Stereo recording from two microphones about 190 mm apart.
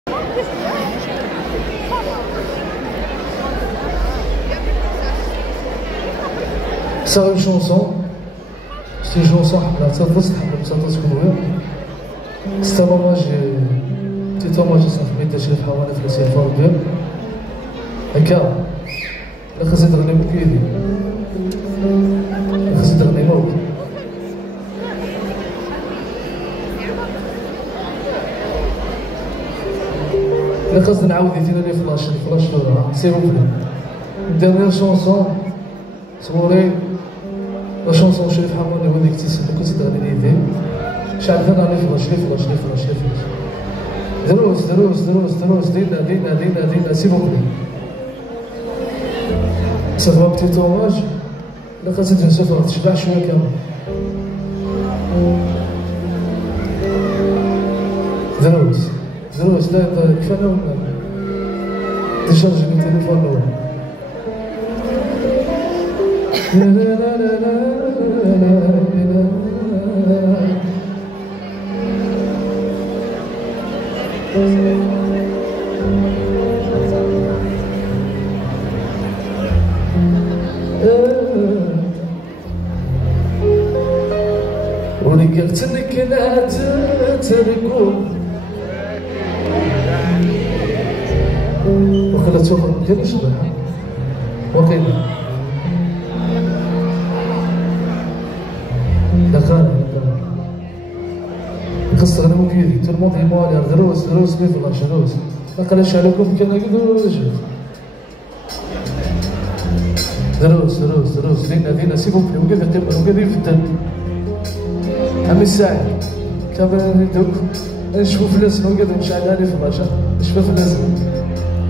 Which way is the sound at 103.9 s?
50° left (ahead or behind).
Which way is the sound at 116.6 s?
50° left (ahead or behind).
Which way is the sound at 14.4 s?
50° left (ahead or behind).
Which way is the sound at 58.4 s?
50° left (ahead or behind).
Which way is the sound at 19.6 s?
50° left (ahead or behind).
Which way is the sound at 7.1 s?
45° left (ahead or behind).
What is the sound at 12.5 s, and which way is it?
A man's voice, 45° left (ahead or behind).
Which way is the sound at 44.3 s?
50° left (ahead or behind).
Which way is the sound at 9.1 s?
45° left (ahead or behind).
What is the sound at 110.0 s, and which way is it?
Speech, 45° left (ahead or behind).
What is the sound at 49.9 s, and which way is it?
A man's voice, 50° left (ahead or behind).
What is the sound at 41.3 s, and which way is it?
A man's voice, 50° left (ahead or behind).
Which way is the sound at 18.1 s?
50° left (ahead or behind).